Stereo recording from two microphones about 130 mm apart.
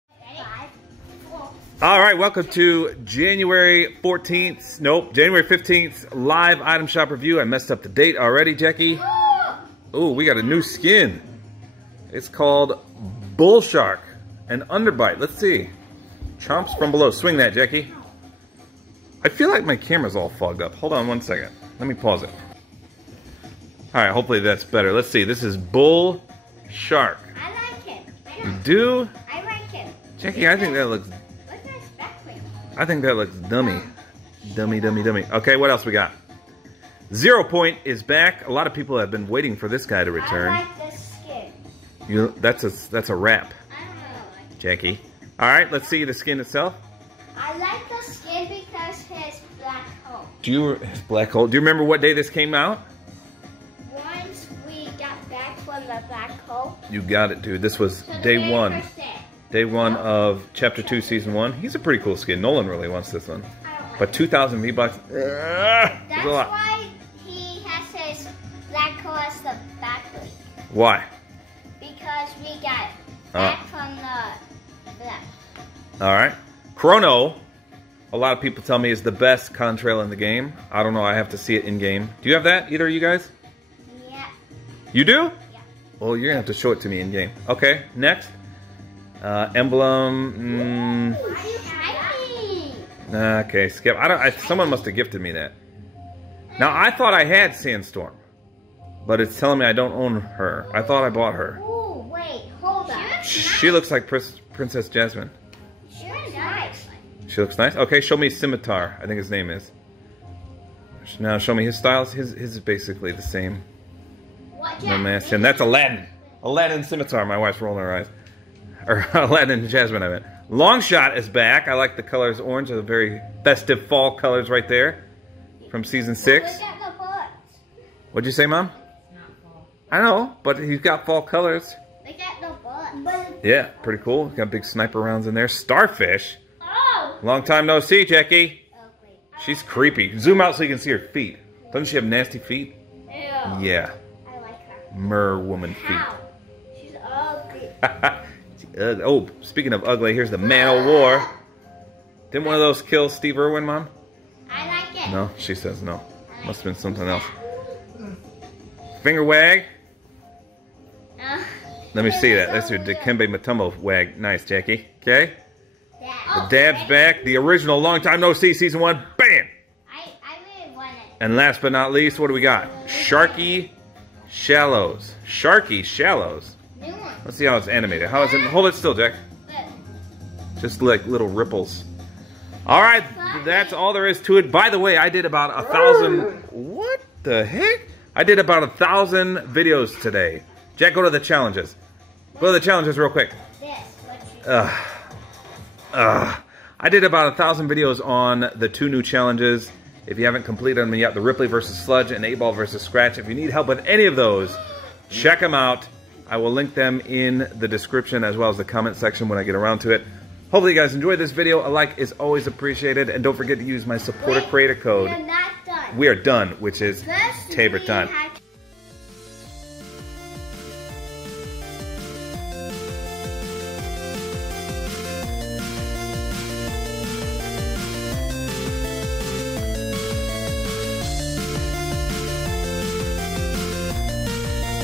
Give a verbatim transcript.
All right, welcome to January fourteenth, nope, January fifteenth live item shop review. I messed up the date already, Jackie. Oh, we got a new skin. It's called Bull Shark, an underbite. Let's see. Chomps from below. Swing that, Jackie. I feel like my camera's all fogged up. Hold on one second. Let me pause it. All right, hopefully that's better. Let's see. This is Bull Shark. I like it. I you do? I like it. Jackie, I think that looks... I think that looks dummy. Dummy, dummy, dummy. Okay, what else we got? Zero Point is back. A lot of people have been waiting for this guy to return. I like this skin. You, that's a that's a wrap. I don't know. Jackie. All right, let's see the skin itself. I like the skin because his black hole. Do you his black hole? Do you remember what day this came out? Once we got back from the black hole. You got it, dude. This was so day one. Day one of Chapter two, Season one. He's a pretty cool skin. Nolan really wants this one. But two thousand V-Bucks. That's why he has his black hole as the battery. Why? Because we got back uh. from the black. Alright. Chrono, a lot of people tell me is the best contrail in the game. I don't know. I have to see it in game. Do you have that? Either of you guys? Yeah. You do? Yeah. Well, you're going to have to show it to me in game. Okay. Next. Uh, emblem. Mm. Okay, skip. I don't. I, someone must have gifted me that. Now I thought I had Sandstorm, but it's telling me I don't own her. I thought I bought her. Oh wait, hold on. She, she looks like Prince, Princess Jasmine. She looks nice. She looks nice. Okay, show me Scimitar. I think his name is. Now show me his styles. His his is basically the same. What? No mask. And that's Aladdin. Aladdin Scimitar. My wife's rolling her eyes. Or Aladdin and Jasmine, I meant. Longshot is back. I like the colors orange. They're very festive fall colors right there. From season six. Look at the bullets. What'd you say, Mom? It's not fall. I know, but he's got fall colors. Look at the bullets. Yeah, pretty cool. Got big sniper rounds in there. Starfish. Oh. Long time no see, Jackie. Oh, great. She's creepy. Zoom out so you can see her feet. Doesn't she have nasty feet? Ew. Yeah. I like her. Mer woman feet. How? She's ugly. Uh, oh, speaking of ugly, here's the Man-O-War. Didn't one of those kill Steve Irwin, Mom? I like it. No, she says no. Must have been something else. Finger wag. Uh, Let me see that. That's your Dikembe Mutombo wag. Nice, Jackie. Okay. The dab's back. The original Long Time No See season one. Bam. I, I really want it. And last but not least, what do we got? Sharky Shallows. Sharky Shallows. Let's see how it's animated. How is it? Hold it still, Jack. Just like little ripples. All right, that's all there is to it. By the way, I did about a thousand. What the heck? I did about a thousand videos today. Jack, go to the challenges. Go to the challenges real quick. Uh, uh, I did about a thousand videos on the two new challenges. If you haven't completed them yet, the Ripley versus Sludge and eight ball versus Scratch. If you need help with any of those, check them out. I will link them in the description as well as the comment section when I get around to it. Hopefully you guys enjoyed this video. A like is always appreciated. And don't forget to use my supporter Wait, creator code. We are not done. We are done, which is Tabor time.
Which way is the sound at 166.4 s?
20° right (ahead or behind).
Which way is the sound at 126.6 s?
30° left (ahead or behind).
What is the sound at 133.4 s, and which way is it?
A man's voice, 15° right (ahead or behind).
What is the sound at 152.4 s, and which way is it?
Speech, 15° right (ahead or behind).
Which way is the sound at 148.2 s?
15° right (ahead or behind).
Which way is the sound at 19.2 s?
25° right (ahead or behind).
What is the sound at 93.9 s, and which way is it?
Speech, 15° right (ahead or behind).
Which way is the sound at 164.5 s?
20° right (ahead or behind).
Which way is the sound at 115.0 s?
15° right (ahead or behind).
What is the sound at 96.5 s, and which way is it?
Speech, 15° right (ahead or behind).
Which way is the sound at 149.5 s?
15° right (ahead or behind).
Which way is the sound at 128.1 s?
25° right (ahead or behind).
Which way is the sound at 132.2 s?
90° left.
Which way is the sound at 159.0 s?
15° right (ahead or behind).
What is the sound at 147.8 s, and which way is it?
A man's voice, 20° right (ahead or behind).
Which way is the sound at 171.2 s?
15° right (ahead or behind).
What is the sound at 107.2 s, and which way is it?
Speech, 15° right (ahead or behind).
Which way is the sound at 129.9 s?
25° right (ahead or behind).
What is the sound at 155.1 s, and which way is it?
Speech, 5° right (ahead or behind).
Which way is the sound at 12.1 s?
30° right (ahead or behind).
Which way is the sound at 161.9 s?
15° right (ahead or behind).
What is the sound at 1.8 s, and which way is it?
A man's voice, 20° right (ahead or behind).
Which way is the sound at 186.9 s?
30° right (ahead or behind).